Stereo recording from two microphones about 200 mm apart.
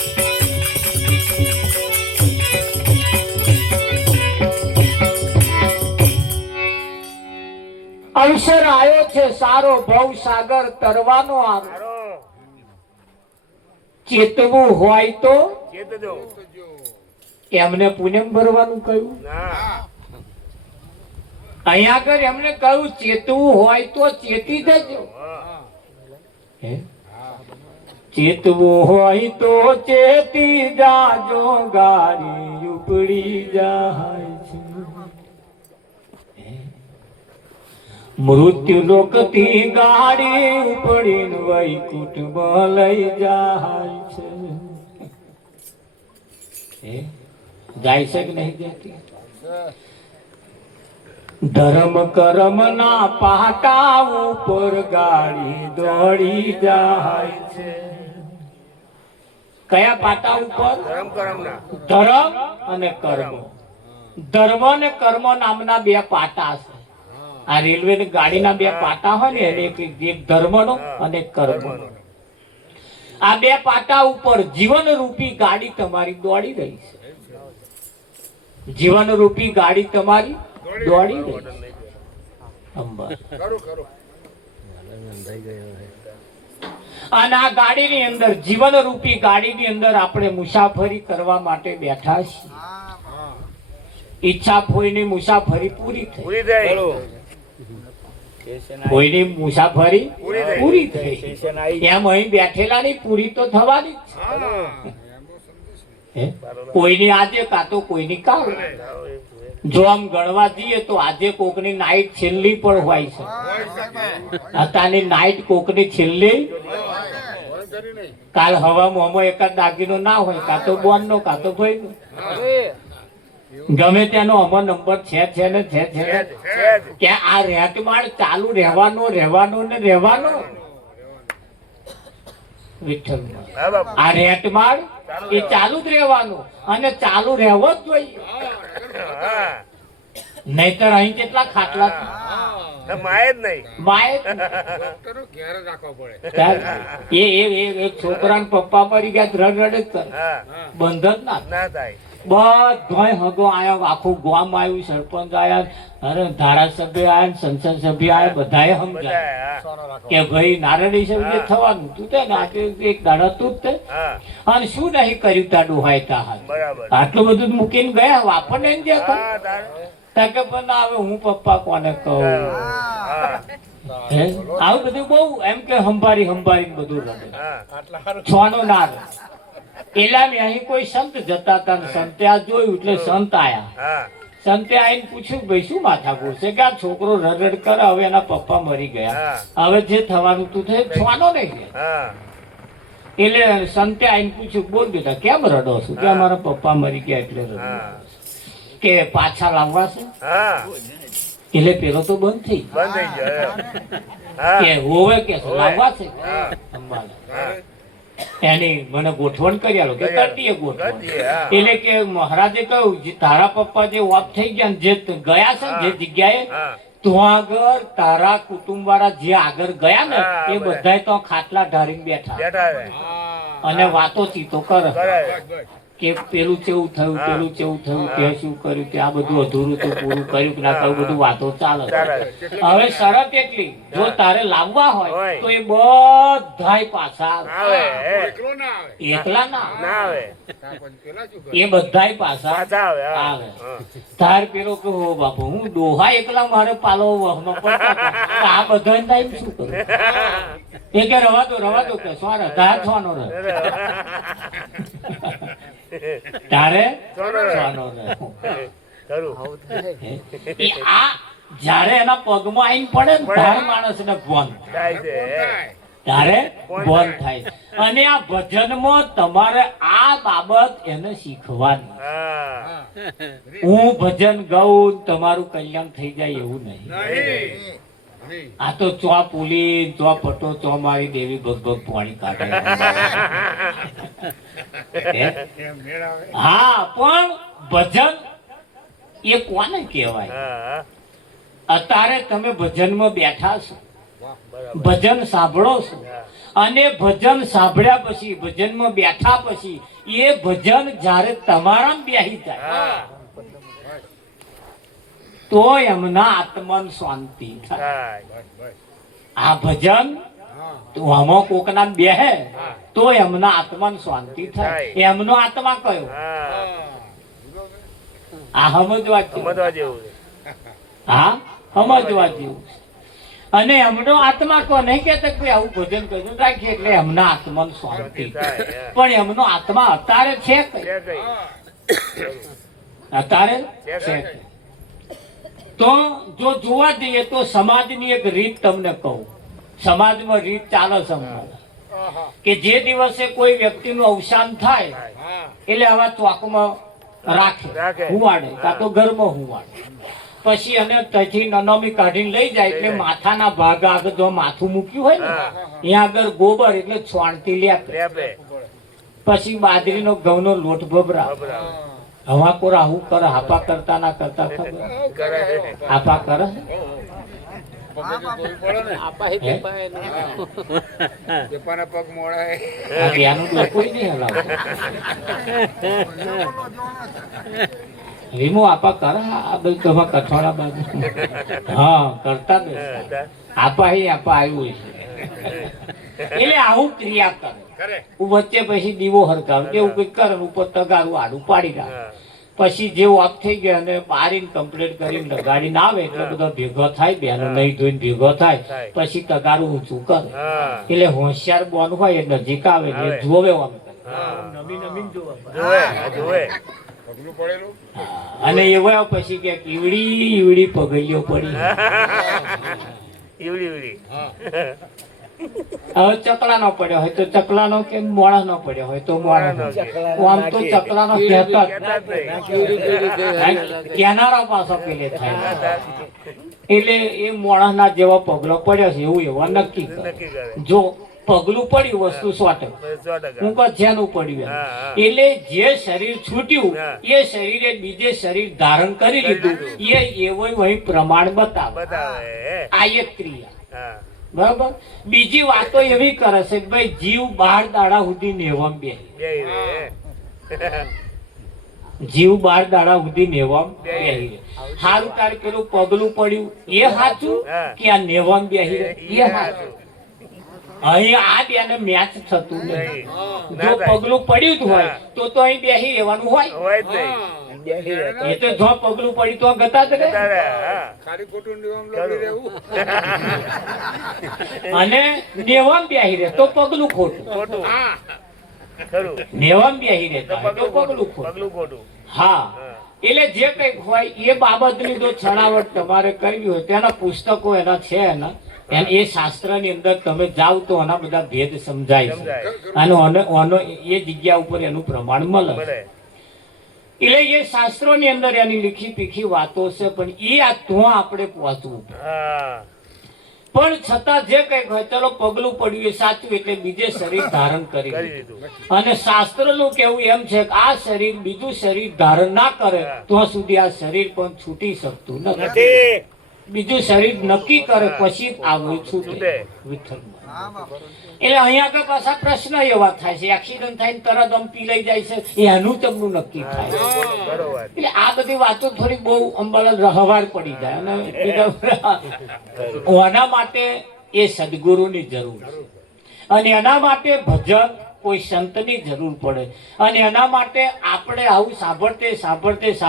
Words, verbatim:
અવસર આવ્યો છે સારો ભવ સાગર તરવાનો આવ્યો ચેતવું હોય તો ચેતજો એમને પુણ્ય ભરવાનું કહ્યું અહીંયા આગળ એમને કહ્યું ચેતવું હોય તો ચેતી જજો ચેતવું હોય તો ચેતી જાજો ગાડી ઉપડી જાય છે મૃત્યુ લોકથી ગાડી ઉપડીને વૈકુંઠ લઈ જાય છે જાય છે કે નહીં જતી ધર્મ કર્મ ના પાટા ઉપર ગાડી દોડી જાય છે કયા પાટા ઉપર ધર્મ કર્મ ના ધર્મ અને કર્મ ધર્મ અને કર્મ નામના બે પાટા છે આ રેલવે ની ગાડીના બે પાટા હોય ને એક ધર્મ નો અને કર્મ નો આ બે પાટા ઉપર જીવન રૂપી ગાડી તમારી દોડી રહી છે જીવન રૂપી ગાડી તમારી દોડી રહી છે અને આ ગાડી ની અંદર જીવન રૂપી ગાડી ની અંદર આપણે મુસાફરી કરવા માટે બેઠા છીએ ઈચ્છા કોઈની મુસાફરી પૂરી થઈ કોઈની મુસાફરી પૂરી થઈ એમ અહીં બેઠેલા ની પૂરી તો થવાની કોઈની આજે કા તો કોઈની કાલ જો આમ ગણવા જઈએ તો આજે કોકની નાઈટ છેલ્લી પણ હોય છે અત્યારની નાઈટ કોકની છેલ્લી કાલ હવા મોમાં એકાદ દાગીનો ના હોય કા તો બોન નો કા તો ભાઈ નો ગમે તેનો અમર નંબર છે છે ને છે છે કે આ રેટમાળ ચાલુ રહેવાનો રહેવાનો ને રહેવાનો વિઠ્ઠલ આ રેટમાળ એ ચાલુ જ રહેવાનું અને ચાલુ રહેવો જ જોઈએ નહીતર અહીં કેટલા ખાટલા માય જ નહીં માય એ એક છોકરા પપ્પા મરી ગયા રડ રડ જ કરે બંધન ના થાય બધોય હગો આયા આખું ગામ આવ્યું સરપંચ આયા અરે ધારાસભ્ય આયા સંસદ સભ્ય આયા બધાએ સમજાય કે ભાઈ નારળી સભ્ય થવાનું તું તે એક દાડા તું જ અને શું નહીં કર્યું તાડું હોય તા આટલું બધું મૂકીને ગયા વાપરને ગયા કે પણ હવે હું પપ્પા કોને કહું આવું બધું બહુ એમ કે હંભારી હંભારી બધું રડે છ નો નાર એલા મેં અહીં કોઈ સંત જતા હતા સંતે આ જોયું એટલે સંત આયા સંતે આવીને પૂછ્યું ભાઈ શું માથા પૂછે કે આ છોકરો રડરડ કરે હવે એના પપ્પા મરી ગયા હવે જે થવાનું તું થાય છવાનો નહીં એટલે સંતે આવીને પૂછ્યું બોલ બેટા કેમ રડો છું કે અમારા પપ્પા મરી ગયા એટલે રડો કે પાછા લાવવા છે એટલે પેલો તો બંધ થઈ બંધ થઈ જાય કે હોવે કે લાવવા છે એની મને ગોઠવણ કરી આલો કે કરતીએ ગોઠવણ એટલે કે મહારાજે કહ્યું તારા પપ્પા જે ઓફ થઈ ગયા જે ગયા છે જે જગ્યાએ તો આગળ તારા કુટુંબ વાળા જે આગળ ગયા ને એ બધા તો ખાટલા ઢારીને બેઠા અને વાતો ચીતો કરે કે પેલું કેવું થયું પેલું કેવું થયું કે શું કર્યું કે આ બધું અધૂરું તો પૂરું કર્યું કે ના કર્યું બધું વાતો ચાલે હવે શરત એટલી જો તારે લાવવા હોય તો એ બધાય પાછા આવે એકલા ના આવે એ બધાય પાછા આવે તાર પેલો કે હો બાપુ હું ડોહા એકલા મારે પાલો આ બધા ટાઈમ શું કરું એ કે રવા દો રવા દો કે સ્વાર હજાર છવાનો રહે તારે જયારે એના પગમાં આવીને પડે ને ત્યારે માણસ ને ભોન ત્યારે ભોન થાય અને આ ભજનમાં તમારે આ બાબત એને શીખવાની હું ભજન ગાઉં તમારું કલ્યાણ થઈ જાય એવું નહીં આ તો ચો પુલી ચો પટો ચો મારી દેવી ભગભગ પાણી કાઢે હા પણ ભજન એ કોને કહેવાય અત્યારે તમે ભજનમાં બેઠા છો, ભજન સાંભળો છો, અને ભજન સાંભળ્યા પછી ભજનમાં બેઠા પછી એ ભજન જ્યારે તમારામાં બેસી જાય તો એમના આત્માને શાંતિ થાય. આ ભજન તો આમાં કોકના બેહે તો એમના આત્માને શાંતિ થાય. એમનો આત્મા કયો? આ સમજવા જેવું. હા, સમજવા જેવું. અને એમનો આત્મા કો નહીં કેતા કોઈ આવું ભજન કર્યું રાખીએ એટલે એમના આત્માને શાંતિ થાય. પણ એમનો આત્મા અત્યારે છે કઈ? અત્યારે છે. તો જો જોવા જઈએ તો સમાજની એક રીત તમને કહું. સમાજમાં રીત ચાલે છે કે જે દિવસે કોઈ વ્યક્તિનું અવસાન થાય એટલે આવા ચોકમાં રાખે, હુવાડે, કાં તો ઘરમાં હુવાડે. પછી અને ત્યાંથી નનોમી કાઢીને લઈ જાય એટલે માથાના ભાગ આગળ જો માથું મૂક્યું હોય ને ત્યાં આગળ ગોબર એટલે છોણતી લે. પછી બાજરીનો ઘઉંનો લોટ ભભરા. હવા કોરા આવું કરે, હાપા કરતા ના કરતા ખબર? હાપા કરે વીમો આપા કરે. આ બધું કઠોળા બાજુ હા કરતા જ આપા હી આપા આવ્યું છે એટલે આવું ક્રિયા કરે. વચ્ચે પછી દીવો હરકાવ એવું કઈક કરે, ઉપર તગારું આડું પાડી નાખે. પછી જેવું આપ થઈ ગયા અને બારીને કમ્પ્લીટ કરીને લગાડીને આવે એટલે બધો ભેગો થાય, બેનો નહીં ધોઈને ભેગો થાય. પછી તગારું ઊંચું કરે એટલે હોશિયાર બોન હોય એ નજીક આવે એટલે જોવે આમ નવી નવી જોવે. અને એવા પછી કે ઈવડી ઈવડી પગલીઓ પડી. હવે ચકલા નો પડ્યો હોય તો ચકલા નો કે મોણા નો પડ્યો હોય તો મોણા. આમ તો ચકલા નો કહેતા કેનારા પાછો પેલે થાય એટલે એ મોણા ના જેવા પગલો પડ્યો છે એવું એવા નક્કી કરે. જો પગલું પડ્યું વસ્તુ સો ટકા હું કહું જેનું પડ્યું એટલે જે શરીર છૂટ્યું એ શરીરે બીજે શરીર ધારણ કરી લીધું એ એવો વહી પ્રમાણ બતાવે. આ એક ક્રિયા બરાબર. બીજી વાતો એવી કરે છે ભાઈ જીવ બાર દાડા સુધી નેવમ બે જીવ બાર દાડા સુધી નેવમ બેહી. હારું તારે પેલું પગલું પડ્યું એ સાચું કે આ નેવમ બેહી એ સાચું? અહીં આ બે ને મેચ થતું નહીં. જો પગલું પડ્યું જ હોય તો તો અહીં બેસી રહેવાનું હોય. એ તો જો પગલું પડ્યું તો ગતા જ અને નેવમ બેસી રહે તો પગલું ખોટું. નેવમ બેસી રહે તો પગલું ખોટું. હા, એટલે જે કઈક હોય એ બાબતની જો છણાવટ તમારે કરવી હોય તેના પુસ્તકો એના છે એના એ શાસ્ત્ર ની અંદર તમે જાઓ તો આના બધા ભેદ સમજાય છે અને એ જગ્યા ઉપર એનું પ્રમાણ મળે. એટલે એ શાસ્ત્રો ની અંદર એની લીખી પીખી વાતો છે પણ એ આ તો આપણે પહોંચવું. પણ છતાં જે કઈક હોય ચલો પગલું પડ્યું એ સાચું એટલે બીજે શરીર ધારણ કરી લીધું. અને શાસ્ત્ર નું કેવું એમ છે કે આ શરીર બીજું શરીર ધારણ ના કરે તો સુધી આ શરીર પણ છૂટી શકતું નથી. બીજું શરીર નક્કી કરે પછી આવું છૂટે. એટલે અહીંયા આગળ પાછા પ્રશ્ન એવા થાય છે એક્સિડન્ટ થાય તરત આમ પી લઈ જાય છે એનું તમનું નક્કી થાય. એટલે આ બધી વાતો થોડી બહુ અંબાળ હવાર પડી જાય અને એના માટે એ સદગુરુની જરૂર છે અને એના માટે ભજન કોઈ સંતની જરૂર પડે અને એના માટે આપણે આવું સાંભળતે સાંભળતે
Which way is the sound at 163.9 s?
10° right (ahead or behind).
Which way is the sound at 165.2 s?
30° right (ahead or behind).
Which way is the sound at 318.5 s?
30° right (ahead or behind).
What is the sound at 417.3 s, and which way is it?
Speech, 25° right (ahead or behind).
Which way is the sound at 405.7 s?
10° right (ahead or behind).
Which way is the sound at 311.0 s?
30° right (ahead or behind).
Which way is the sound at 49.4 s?
55° left (ahead or behind).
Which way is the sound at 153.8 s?
30° right (ahead or behind).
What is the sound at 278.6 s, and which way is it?
A man's voice, 30° right (ahead or behind).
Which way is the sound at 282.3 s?
10° right (ahead or behind).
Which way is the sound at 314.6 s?
10° right (ahead or behind).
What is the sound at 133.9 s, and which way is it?
A man's voice, 25° right (ahead or behind).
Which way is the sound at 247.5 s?
10° right (ahead or behind).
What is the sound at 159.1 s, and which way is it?
Speech, 10° right (ahead or behind).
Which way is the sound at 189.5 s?
30° right (ahead or behind).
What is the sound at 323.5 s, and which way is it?
Speech, 30° right (ahead or behind).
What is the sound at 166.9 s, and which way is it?
Speech, 30° right (ahead or behind).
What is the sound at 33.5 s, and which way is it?
Mantra, 25° right (ahead or behind).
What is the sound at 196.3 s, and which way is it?
Speech, 30° right (ahead or behind).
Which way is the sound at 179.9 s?
30° right (ahead or behind).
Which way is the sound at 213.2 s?
30° right (ahead or behind).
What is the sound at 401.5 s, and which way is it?
Speech, 25° right (ahead or behind).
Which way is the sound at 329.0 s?
25° right (ahead or behind).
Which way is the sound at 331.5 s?
55° right (ahead or behind).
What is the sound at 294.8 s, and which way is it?
Speech, 25° right (ahead or behind).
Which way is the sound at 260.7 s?
30° right (ahead or behind).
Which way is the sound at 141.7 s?
15° right (ahead or behind).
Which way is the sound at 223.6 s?
25° right (ahead or behind).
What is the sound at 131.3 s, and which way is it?
Chop, 50° left (ahead or behind).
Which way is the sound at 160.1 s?
30° right (ahead or behind).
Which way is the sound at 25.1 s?
5° right (ahead or behind).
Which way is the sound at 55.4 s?
10° right (ahead or behind).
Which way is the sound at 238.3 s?
55° left (ahead or behind).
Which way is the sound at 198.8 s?
30° right (ahead or behind).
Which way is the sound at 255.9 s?
10° right (ahead or behind).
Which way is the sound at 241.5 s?
25° right (ahead or behind).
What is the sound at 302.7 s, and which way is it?
Speech, 55° left (ahead or behind).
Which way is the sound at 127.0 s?
30° right (ahead or behind).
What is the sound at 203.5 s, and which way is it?
Speech, 55° right (ahead or behind).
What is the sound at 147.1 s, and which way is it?
Speech, 30° right (ahead or behind).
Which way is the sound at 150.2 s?
15° right (ahead or behind).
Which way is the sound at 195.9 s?
15° right (ahead or behind).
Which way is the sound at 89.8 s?
30° right (ahead or behind).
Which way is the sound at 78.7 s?
25° right (ahead or behind).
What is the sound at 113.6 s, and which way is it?
Speech, 20° left (ahead or behind).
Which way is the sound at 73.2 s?
30° right (ahead or behind).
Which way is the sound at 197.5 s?
15° right (ahead or behind).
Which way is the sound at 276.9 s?
55° left (ahead or behind).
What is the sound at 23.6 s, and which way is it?
Mantra, 25° right (ahead or behind).